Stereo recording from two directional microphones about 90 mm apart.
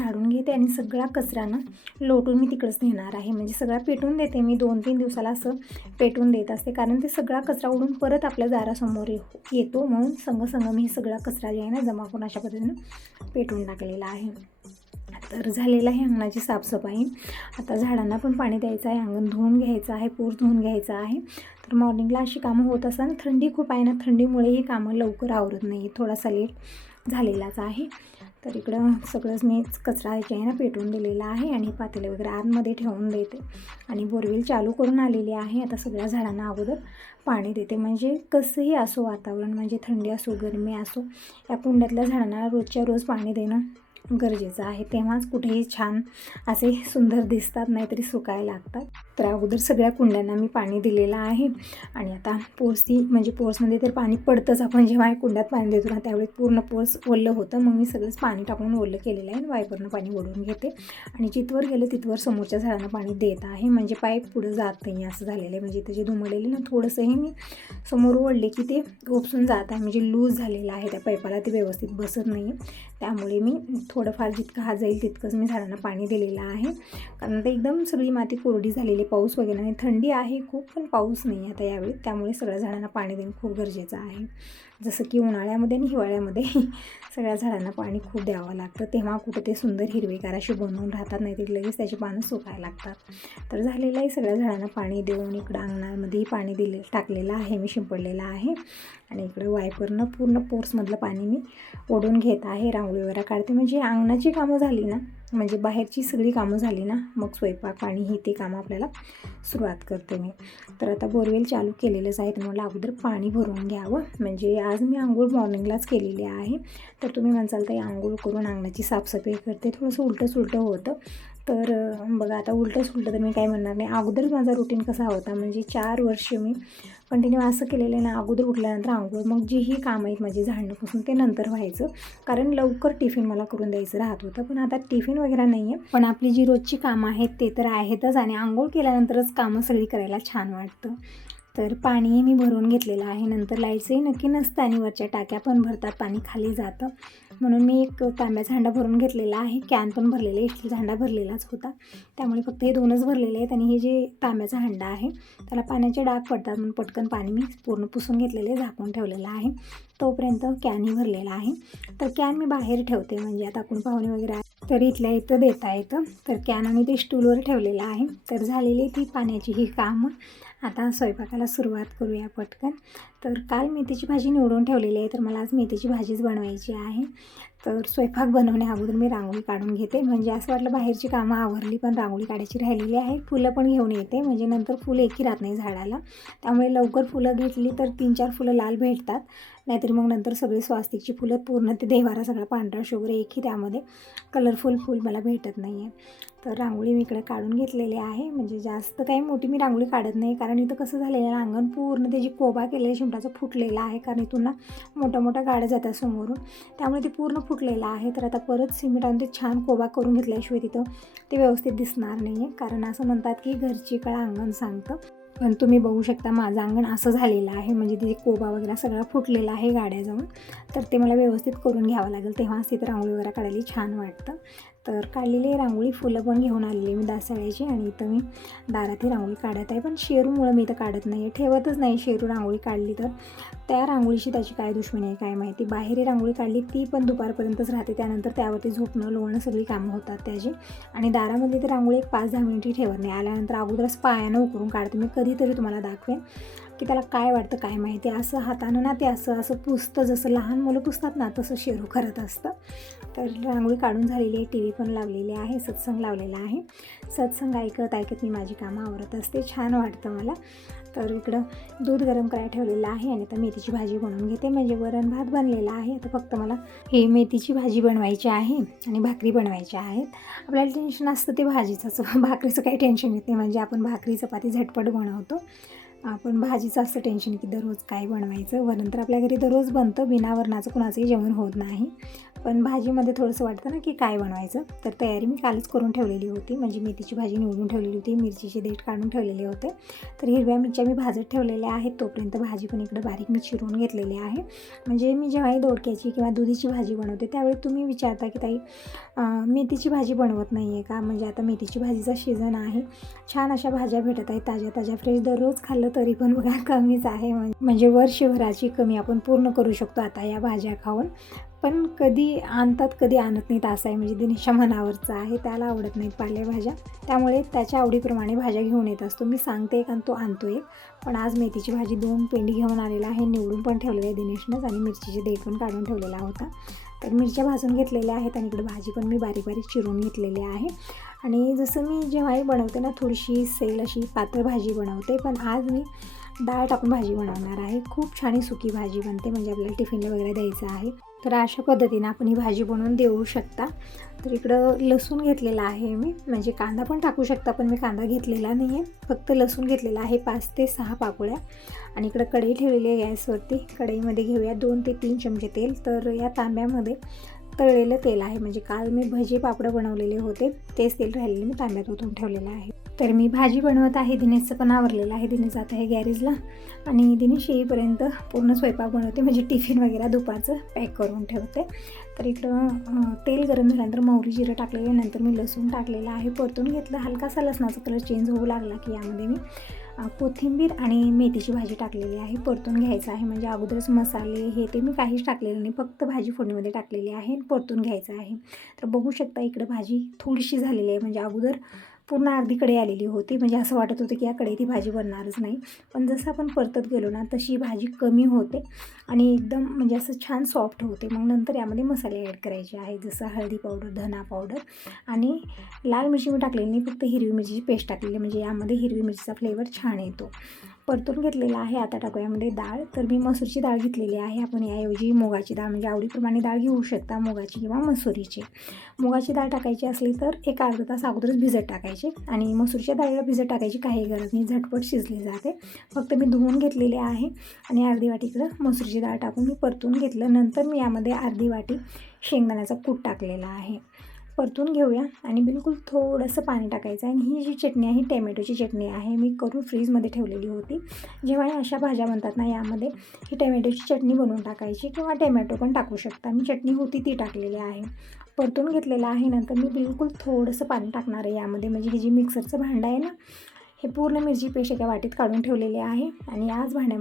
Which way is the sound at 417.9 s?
60° left (ahead or behind).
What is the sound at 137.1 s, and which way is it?
A woman's voice, 35° left (ahead or behind).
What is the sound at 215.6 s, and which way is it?
A woman's voice, 45° left (ahead or behind).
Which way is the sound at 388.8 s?
40° left (ahead or behind).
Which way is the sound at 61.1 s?
35° left (ahead or behind).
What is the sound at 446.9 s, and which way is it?
A woman's voice, 45° left (ahead or behind).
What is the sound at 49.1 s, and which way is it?
A woman's voice, 40° left (ahead or behind).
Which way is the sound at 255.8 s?
45° left (ahead or behind).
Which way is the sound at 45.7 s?
30° left (ahead or behind).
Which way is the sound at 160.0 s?
30° left (ahead or behind).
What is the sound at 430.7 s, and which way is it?
A woman's voice, 25° left (ahead or behind).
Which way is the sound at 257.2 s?
25° left (ahead or behind).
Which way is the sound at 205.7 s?
35° left (ahead or behind).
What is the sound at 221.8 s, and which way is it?
A woman's voice, 35° left (ahead or behind).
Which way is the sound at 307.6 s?
60° left (ahead or behind).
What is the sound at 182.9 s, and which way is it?
A woman's voice, 40° left (ahead or behind).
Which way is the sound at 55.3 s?
40° left (ahead or behind).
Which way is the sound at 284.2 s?
40° left (ahead or behind).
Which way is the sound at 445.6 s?
55° left (ahead or behind).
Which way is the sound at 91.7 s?
30° left (ahead or behind).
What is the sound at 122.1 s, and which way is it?
A woman's voice, 15° left (ahead or behind).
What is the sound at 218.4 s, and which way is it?
A woman's voice, 45° left (ahead or behind).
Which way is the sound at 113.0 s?
40° left (ahead or behind).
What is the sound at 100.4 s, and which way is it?
Speech, 20° left (ahead or behind).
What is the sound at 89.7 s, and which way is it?
A woman's voice, 30° left (ahead or behind).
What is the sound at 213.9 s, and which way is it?
A woman's voice, 40° left (ahead or behind).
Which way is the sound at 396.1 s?
25° left (ahead or behind).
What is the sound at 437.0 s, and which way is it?
A woman's voice, 25° left (ahead or behind).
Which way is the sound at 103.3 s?
40° left (ahead or behind).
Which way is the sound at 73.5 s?
Centre (ahead or behind).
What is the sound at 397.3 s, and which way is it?
A woman's voice, 25° left (ahead or behind).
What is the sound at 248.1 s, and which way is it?
A woman's voice, 35° left (ahead or behind).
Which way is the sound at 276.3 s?
35° left (ahead or behind).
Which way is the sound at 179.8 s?
35° left (ahead or behind).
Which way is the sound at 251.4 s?
30° left (ahead or behind).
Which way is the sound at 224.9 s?
35° left (ahead or behind).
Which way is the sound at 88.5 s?
30° left (ahead or behind).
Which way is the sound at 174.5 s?
40° left (ahead or behind).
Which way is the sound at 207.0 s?
25° left (ahead or behind).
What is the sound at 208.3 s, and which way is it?
A woman's voice, 40° left (ahead or behind).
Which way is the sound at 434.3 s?
30° left (ahead or behind).